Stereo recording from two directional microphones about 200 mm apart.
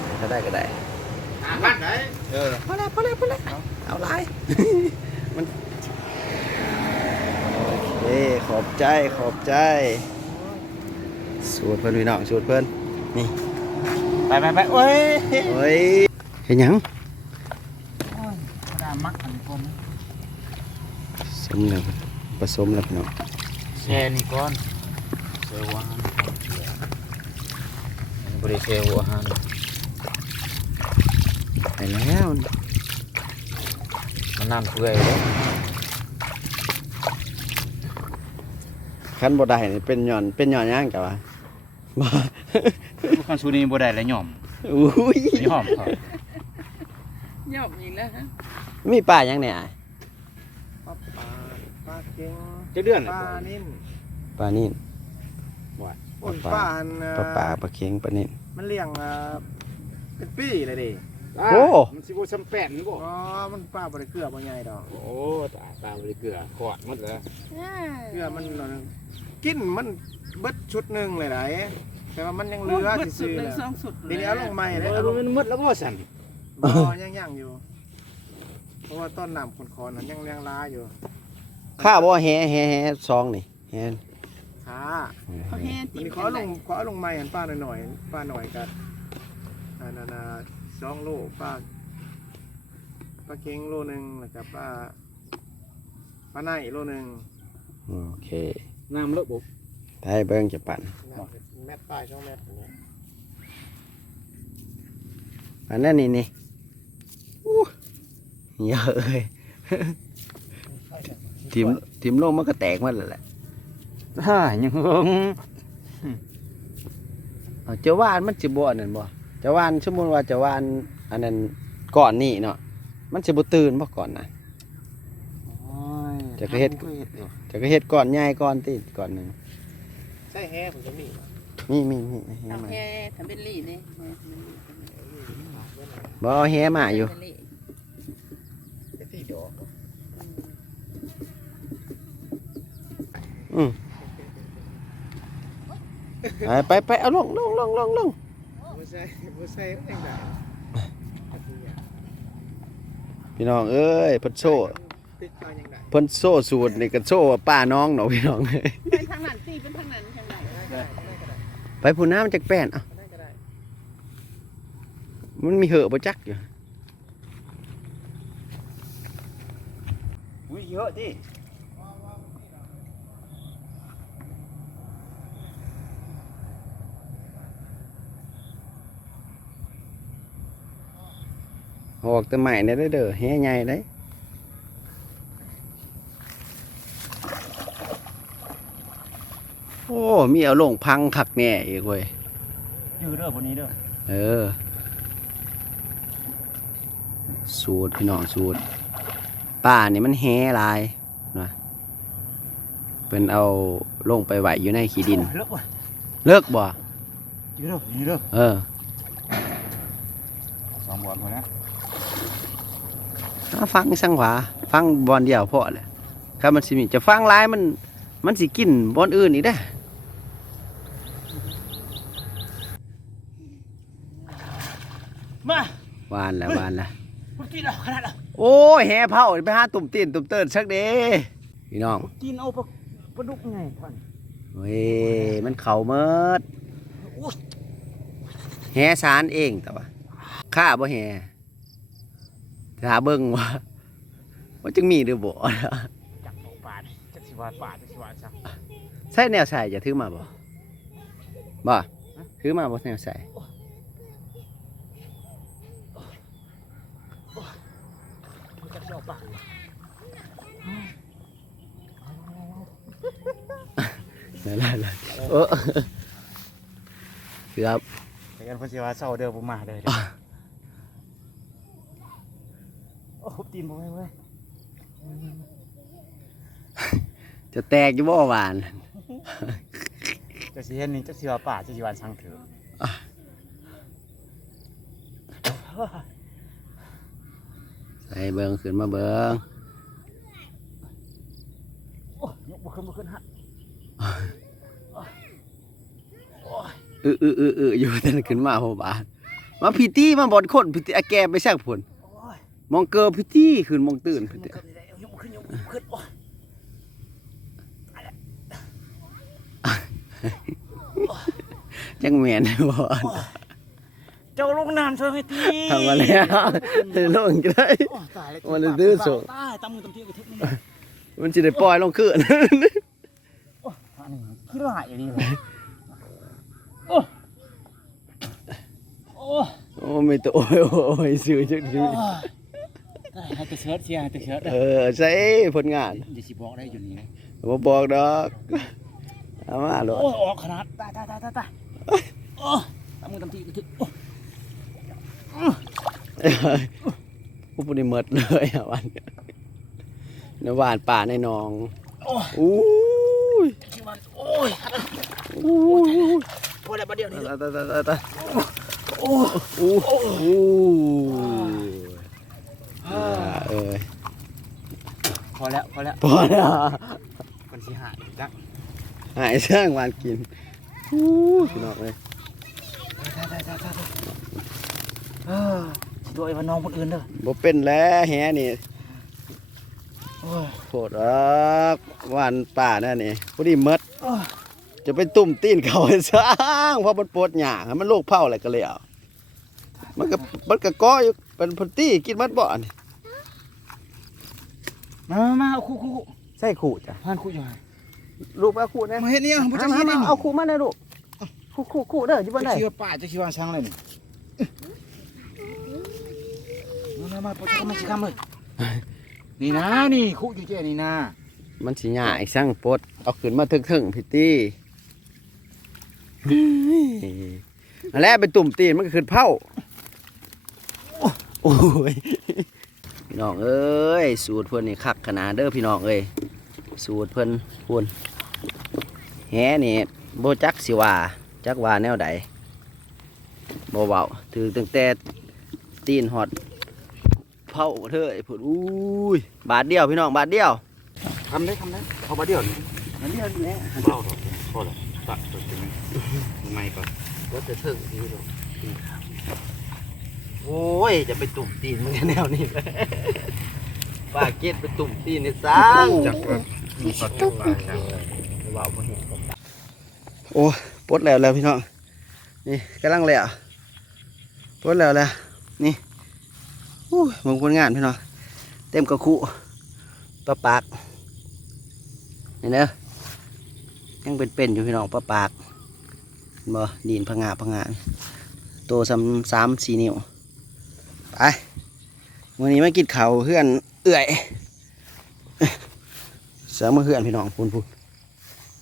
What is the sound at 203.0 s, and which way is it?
Speech, centre (ahead or behind).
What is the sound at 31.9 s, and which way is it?
Speech, centre (ahead or behind).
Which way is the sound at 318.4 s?
20° right (ahead or behind).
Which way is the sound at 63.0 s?
15° left (ahead or behind).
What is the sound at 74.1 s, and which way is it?
Speech, 10° left (ahead or behind).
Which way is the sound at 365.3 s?
20° left (ahead or behind).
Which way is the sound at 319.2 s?
Centre (ahead or behind).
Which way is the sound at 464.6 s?
Centre (ahead or behind).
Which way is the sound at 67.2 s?
Centre (ahead or behind).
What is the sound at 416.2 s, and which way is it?
Speech, centre (ahead or behind).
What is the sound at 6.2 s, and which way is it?
Vehicle, 55° left (ahead or behind).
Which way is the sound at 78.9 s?
10° left (ahead or behind).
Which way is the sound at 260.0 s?
10° right (ahead or behind).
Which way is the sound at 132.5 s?
55° left (ahead or behind).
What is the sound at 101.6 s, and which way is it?
Speech, 35° left (ahead or behind).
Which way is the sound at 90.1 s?
15° left (ahead or behind).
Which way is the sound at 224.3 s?
5° right (ahead or behind).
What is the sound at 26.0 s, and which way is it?
Boat, 10° left (ahead or behind).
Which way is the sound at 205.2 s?
15° left (ahead or behind).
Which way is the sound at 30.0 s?
5° left (ahead or behind).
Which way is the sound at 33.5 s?
Centre (ahead or behind).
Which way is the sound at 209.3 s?
55° right (ahead or behind).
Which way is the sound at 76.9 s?
15° left (ahead or behind).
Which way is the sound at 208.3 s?
Centre (ahead or behind).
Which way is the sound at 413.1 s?
15° right (ahead or behind).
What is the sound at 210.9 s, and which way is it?
Boat, 20° left (ahead or behind).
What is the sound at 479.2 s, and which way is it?
Speech, centre (ahead or behind).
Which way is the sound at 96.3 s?
10° left (ahead or behind).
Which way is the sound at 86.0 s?
15° left (ahead or behind).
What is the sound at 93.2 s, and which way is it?
Speech, 10° left (ahead or behind).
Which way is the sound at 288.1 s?
Centre (ahead or behind).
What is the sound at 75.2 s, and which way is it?
Speech, 45° right (ahead or behind).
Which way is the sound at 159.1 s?
20° left (ahead or behind).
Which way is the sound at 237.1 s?
5° right (ahead or behind).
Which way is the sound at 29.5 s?
Centre (ahead or behind).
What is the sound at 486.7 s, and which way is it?
Speech, 5° right (ahead or behind).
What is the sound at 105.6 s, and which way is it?
Speech, 5° right (ahead or behind).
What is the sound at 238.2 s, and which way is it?
Speech, 5° right (ahead or behind).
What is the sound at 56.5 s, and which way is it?
Speech, 15° left (ahead or behind).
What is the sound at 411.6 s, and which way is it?
Speech, 5° left (ahead or behind).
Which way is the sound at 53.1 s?
15° left (ahead or behind).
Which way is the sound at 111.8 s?
5° right (ahead or behind).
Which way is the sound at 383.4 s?
Centre (ahead or behind).